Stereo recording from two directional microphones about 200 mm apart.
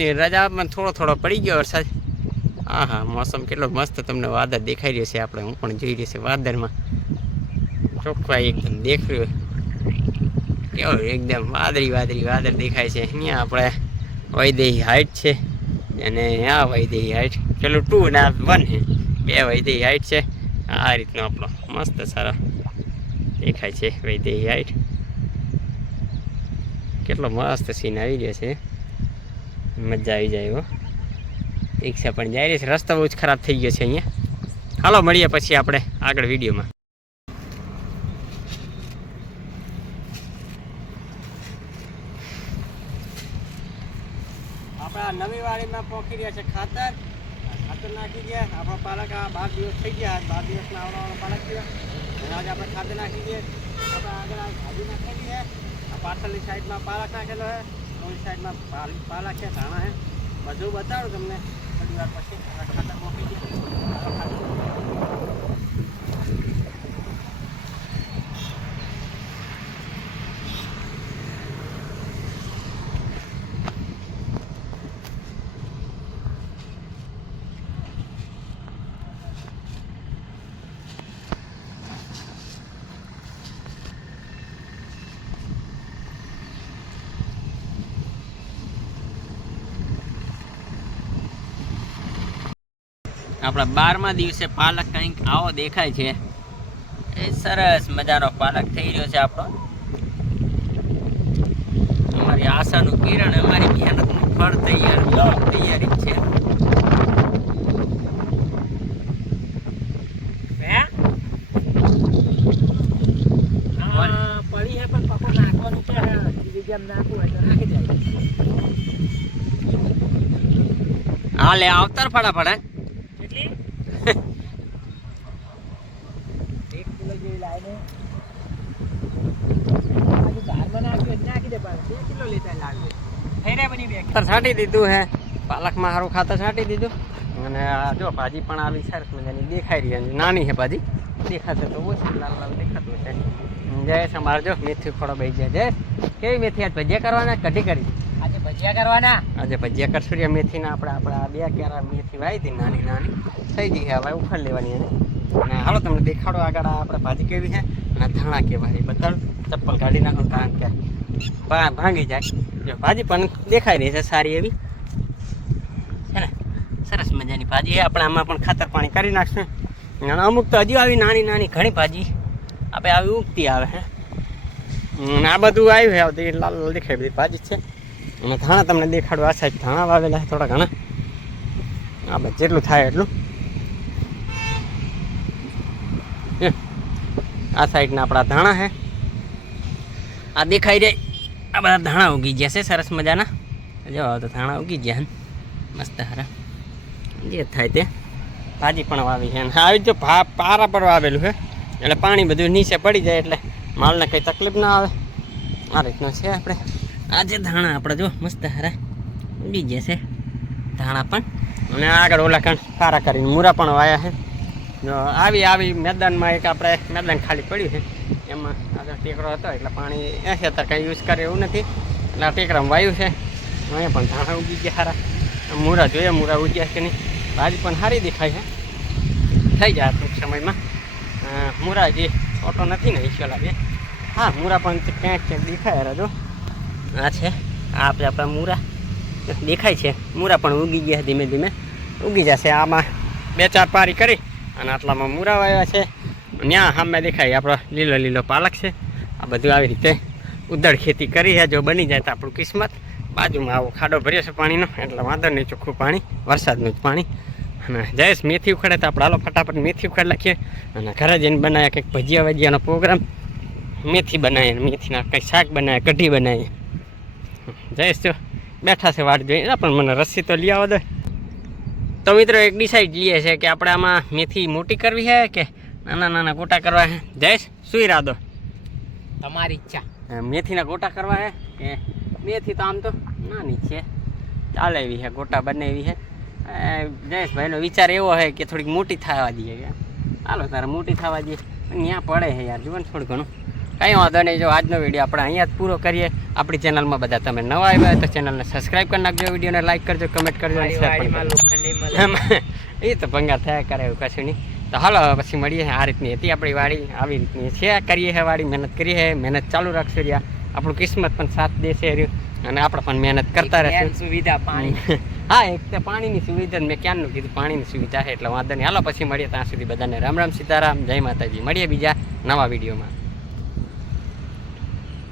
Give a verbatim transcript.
રજામાં થોડો થોડો પડી ગયો વરસાદ. હા હા મોસમ કેટલો મસ્ત તમને વાદળ દેખાઈ રહ્યો છે. આપણે હું પણ જોઈ રહ્યો છે વાદળમાં ચોખ્ખાઈ એકદમ દેખાય કેવો એકદમ વાદળી વાદળી વાદળ દેખાય છે. અહીંયા આપણે વૈદેહી હાઈટ છે અને આ વૈદેહી હાઈટ પેલું ટુ અને આ વન છે બે વૈદેહી હાઈટ છે. આ રીતનો આપણો મસ્ત સારો દેખાય છે વૈદેહી હાઈટ. કેટલો મસ્ત સીન આવી રહ્યો છે. મજા આવી જાય એવો. રિક્ષા પણ જાય છે. રસ્તો બહુ જ ખરાબ થઈ ગયો છે અહીંયા. હાલો મળીએ પછી આપણે આગળ વિડીયોમાં. આપણા નવી વાડીમાં પોખી રહ્યા છે ખાતર. ખાતર નાખી ગયા. આપણા પાલક આ બાર દિવસ થઈ ગયા. બાર દિવસના આવડાવાળા પાલક ગયા અને આજે આપણે ખાતર નાખી દઈએ. આપણે આગળ આ ભાજી નાખેલી છે. આ પાછળની સાઈડમાં પાલક નાખેલો છે. ઓલી સાઈડમાં પાલક છે ધાણા છે. બધું બતાવું તમને થોડી વાર પછી. ખાતર મોકલી દઈએ. આપણા બારમા દિવસે પાલક કંઈક આવો દેખાય છે. એ સરસ મજાનો પાલક થઈ રહ્યો છે આપણો. અમારી આશાનું કિરણ અમારી મહેનતનું ફળ તૈયાર તૈયારી છે. પડી છે પણ પપ્પા નાખવાનું છે. જગ્યા નાખવું હોય તો નાખી જાય. હા લે આવતર ફટાફટ. એક કિલો જેવી લાવીને આજે ધારમાં નાખ્યો નાખી દે. પાલક બે કિલો લેતા લાગે થઈ રહ્યા બની બે ખાતર છાંટી દીધું હે. પાલકમાં સારું ખાતર છાંટી દીધું. અને જો ભાજી પણ આવી સરસ મજાની દેખાઈ રહી. નાની છે ભાજી દેખાશે તો ઓછી લાલ લાલ દેખાતું છે. જયેશ અમારે જો મેથી ખોડો બેસી જાય. જયેશ કેવી મેથી આજ ભજીયા કરવાના કઢી કરી? આજે ભજીયા કરવાના. આજે ભજીયા કરશું. રે મેથીના આપણે આપણે આ બે ક્યારા મેથી વાવી હતી નાની નાની થઈ ગઈ છે. હવે ઉખાડ લેવાની એને. અને હાલો તમને દેખાડો આગળ આપણે ભાજી કેવી છે અને ધાણા કેવા એ બધા ચપ્પલ કાઢી નાખો કારણ કે ભાંગી જાય. જો ભાજી પણ દેખાઈ રહી છે સારી એવી છે ને. સરસ મજાની ભાજી છે. આપણે આમાં પણ ખાતર પાણી કરી નાખશું. અને અમુક તો હજી આવી નાની નાની ઘણી ભાજી આપણે આવી ઉગતી આવે છે. અને આ બધું આવ્યું છે. લાલ લાલ દેખાય બધી ભાજી છે. અને ધાણા તમને દેખાડો, આ સાઈડ ધાણા વાવેલા છે થોડા ઘણા, આપણે જેટલું થાય એટલું. આ સાઈડના આપણા ધાણા છે, આ દેખાઈ જાય. આ બધા ધાણા ઉગી ગયા છે સરસ મજાના. જો તો ધાણા ઉગી ગયા મસ્ત હારા, જે થાય તે. ભાજી પણ વાવી છે, આવી જો ભા પારા પર વાવેલું છે એટલે પાણી બધું નીચે પડી જાય એટલે માલને કંઈ તકલીફ ના આવે. આ રીતનો છે આપણે. આજે ધાણા આપણે જો મસ્ત હારા ઉગી ગયા છે ધાણા પણ. અને આગળ ઓલા કણ સારા કરીને મૂરા પણ વાયા છે. આવી આવી મેદાનમાં એક આપણે મેદાન ખાલી પડ્યું છે, એમાં આગળ ટેકરો હતો એટલે પાણી એ ખેતર કંઈ યુઝ કરે એવું નથી એટલે આ ટેકરામાં વાયું છે. અહીંયા પણ ધાણા ઉગી ગયા સારા. મૂરા જોઈએ મૂરા ઉગ્યા કે નહીં. ભાજી પણ સારી દેખાય છે, થઈ જાય ટૂંક સમયમાં. મૂરા જે ફોટો નથી ને ઈચ્છો લાગે. હા મૂરા પણ ક્યાંક ક્યાંક દેખાય. જો આ છે આ આપણે આપણા મૂરા દેખાય છે. મૂરા પણ ઉગી ગયા ધીમે ધીમે ઉગી જશે. આમાં બે ચાર પારી કરી અને આટલામાં મૂરા વાવ્યા છે. ત્યાં સામે દેખાય આપણો લીલો લીલો પાલક છે. આ બધું આવી રીતે ઉધડ ખેતી કરી છે. જો બની જાય તો આપણું કિસ્મત. બાજુમાં આવો ખાડો ભર્યો છે પાણીનો એટલે વાંધો નહીં, ચોખ્ખું પાણી વરસાદનું જ પાણી. અને જયેશ મેથી ઉખાડે તો આપણે હાલો ફટાફટ મેથી ઉખાડ નાખીએ. અને ઘરે જઈને બનાવ્યા કંઈક ભજીયા વજીયાનો પ્રોગ્રામ. મેથી બનાવીએ, મેથીના કંઈક શાક બનાવીએ, કઢી બનાવીએ. જયેશ જો બેઠા છે વાટ જોઈએ, પણ મને રસ્સી તો લઈ આવો દો. તો મિત્રો એક ડિસાઈડ લઈએ છે કે આપણે આમાં મેથી મોટી કરવી છે કે નાના નાના ગોટા કરવા છે. જયેશ શું ઈરાદો? તમારી ઈચ્છા. મેથીના ગોટા કરવા છે કે મેથી તો આમ તો નાની છે, ચાલે એવી છે, ગોટા બને એવી છે. જયેશભાઈનો વિચાર એવો છે કે થોડીક મોટી થવા દઈએ કે ચાલો તારે મોટી થવા દઈએ. ત્યાં પડે છે યાર, જુઓ ને થોડું ઘણું. કંઈ વાંધો નહીં. જો આજનો વિડીયો આપણે અહીંયા જ પૂરો કરીએ. આપણી ચેનલમાં બધા તમે નવા આવ્યા હોય તો ચેનલને સબસ્ક્રાઈબ કરી નાખજો, વિડીયોને લાઈક કરજો, કમેન્ટ કરજો. એ તો ભંગાર થયા કરે એવું કશું નહીં. તો હાલો પછી મળીએ. આ રીતની હતી આપણી વાડી, આવી રીતની છે. કરીએ છે વાડી, મહેનત કરીએ છે, મહેનત ચાલુ રાખશે રહ્યા. આપણું કિસ્મત પણ સાથ દેશે રહ્યું અને આપણે પણ મહેનત કરતા રહેશું. સુવિધા પાણી હા એક તો પાણીની સુવિધા મેં ક્યાંનું કીધું, પાણીની સુવિધા છે એટલે વાંધો નહીં. હાલો પછી મળીએ. ત્યાં સુધી બધાને રામ રામ સીતારામ, જય માતાજી. મળીએ બીજા નવા વિડીયોમાં.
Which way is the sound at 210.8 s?
5° left (ahead or behind).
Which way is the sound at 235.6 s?
20° right (ahead or behind).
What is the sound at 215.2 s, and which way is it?
Speech, centre (ahead or behind).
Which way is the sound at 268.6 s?
15° left (ahead or behind).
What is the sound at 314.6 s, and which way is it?
Speech, centre (ahead or behind).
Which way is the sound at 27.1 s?
Centre (ahead or behind).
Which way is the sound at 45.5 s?
15° left (ahead or behind).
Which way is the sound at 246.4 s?
Centre (ahead or behind).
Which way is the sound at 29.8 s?
5° left (ahead or behind).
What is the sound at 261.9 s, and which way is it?
A man's voice, 30° left (ahead or behind).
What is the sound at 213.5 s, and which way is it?
Speech, centre (ahead or behind).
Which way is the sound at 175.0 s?
5° left (ahead or behind).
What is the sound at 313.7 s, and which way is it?
Speech, 45° left (ahead or behind).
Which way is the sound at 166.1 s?
10° left (ahead or behind).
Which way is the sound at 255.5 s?
10° left (ahead or behind).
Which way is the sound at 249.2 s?
25° left (ahead or behind).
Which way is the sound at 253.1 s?
Centre (ahead or behind).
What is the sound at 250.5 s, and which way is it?
Speech, 10° left (ahead or behind).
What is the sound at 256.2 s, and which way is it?
Speech, 20° left (ahead or behind).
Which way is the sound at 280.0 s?
10° right (ahead or behind).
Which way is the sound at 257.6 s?
5° left (ahead or behind).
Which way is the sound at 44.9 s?
15° left (ahead or behind).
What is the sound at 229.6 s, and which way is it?
Speech, 5° left (ahead or behind).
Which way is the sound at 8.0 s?
5° right (ahead or behind).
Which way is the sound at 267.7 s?
5° left (ahead or behind).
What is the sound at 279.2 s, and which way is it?
Speech, 40° left (ahead or behind).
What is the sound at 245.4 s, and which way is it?
Speech, 20° left (ahead or behind).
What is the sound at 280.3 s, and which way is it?
Speech, centre (ahead or behind).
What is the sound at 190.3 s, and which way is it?
Speech, centre (ahead or behind).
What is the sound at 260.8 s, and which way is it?
Speech, 20° left (ahead or behind).